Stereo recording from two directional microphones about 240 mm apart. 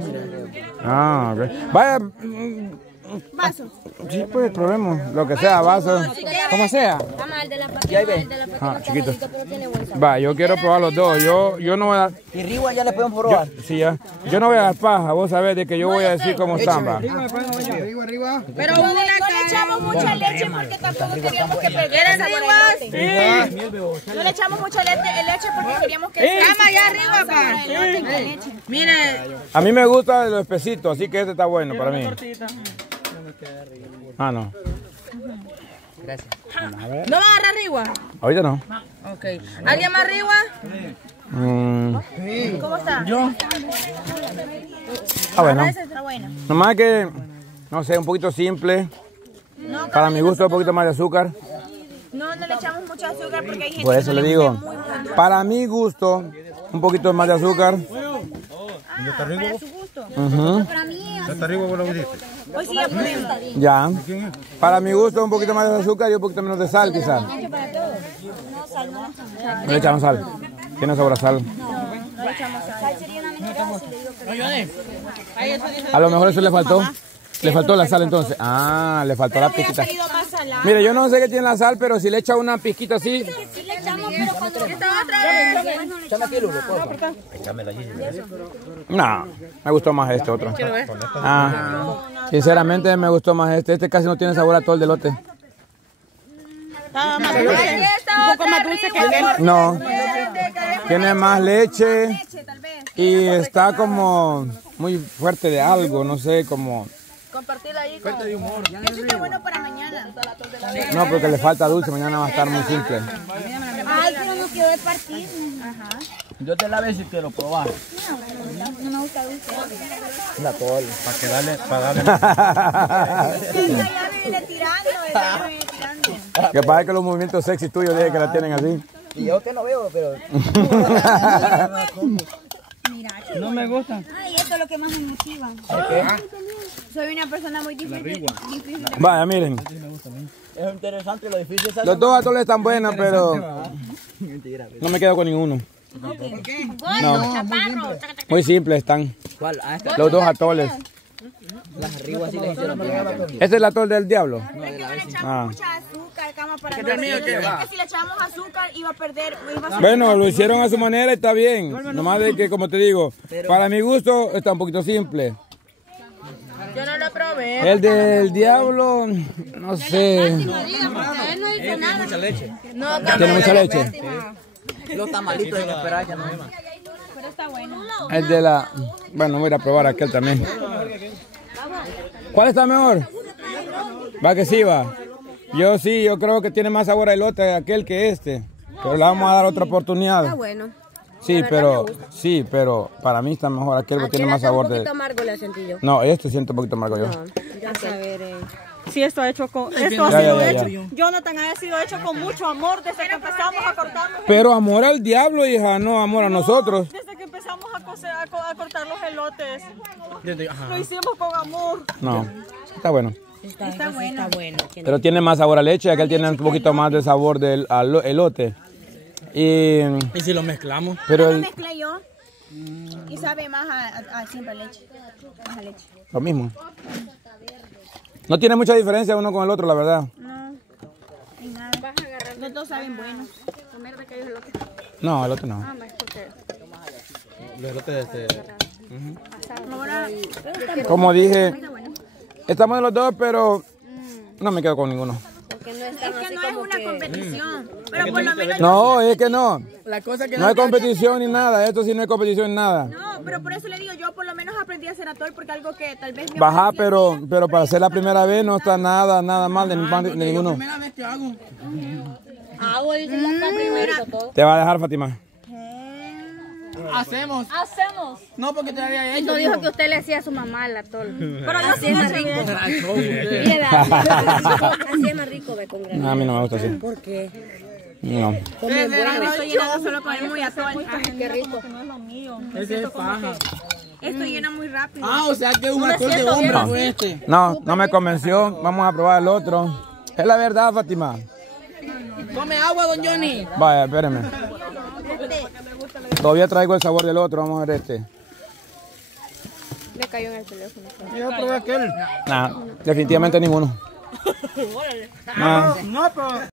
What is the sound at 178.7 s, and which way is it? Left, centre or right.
A man's voice, left.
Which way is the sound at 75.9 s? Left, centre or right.
Right.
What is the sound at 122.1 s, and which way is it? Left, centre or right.
Speech, centre.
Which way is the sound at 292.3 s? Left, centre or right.
Centre.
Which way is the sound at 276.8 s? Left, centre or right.
Right.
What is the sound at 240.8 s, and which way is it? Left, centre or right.
Speech, centre.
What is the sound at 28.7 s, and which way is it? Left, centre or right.
Speech, left.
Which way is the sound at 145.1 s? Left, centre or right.
Left.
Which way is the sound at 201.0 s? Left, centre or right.
Right.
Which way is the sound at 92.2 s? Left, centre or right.
Right.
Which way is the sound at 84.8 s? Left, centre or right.
Left.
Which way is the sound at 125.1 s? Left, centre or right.
Right.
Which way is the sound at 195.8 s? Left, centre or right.
Centre.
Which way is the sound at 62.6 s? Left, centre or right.
Centre.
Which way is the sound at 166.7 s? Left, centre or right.
Left.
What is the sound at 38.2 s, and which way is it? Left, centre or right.
Speech, centre.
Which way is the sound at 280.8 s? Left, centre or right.
Left.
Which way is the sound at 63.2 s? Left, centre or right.
Right.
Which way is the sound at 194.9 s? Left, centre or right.
Left.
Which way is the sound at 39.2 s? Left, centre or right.
Left.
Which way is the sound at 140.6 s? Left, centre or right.
Right.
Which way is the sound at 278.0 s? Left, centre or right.
Right.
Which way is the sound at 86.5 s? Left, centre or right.
Left.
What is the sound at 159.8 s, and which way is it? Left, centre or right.
Speech, left.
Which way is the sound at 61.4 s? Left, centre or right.
Left.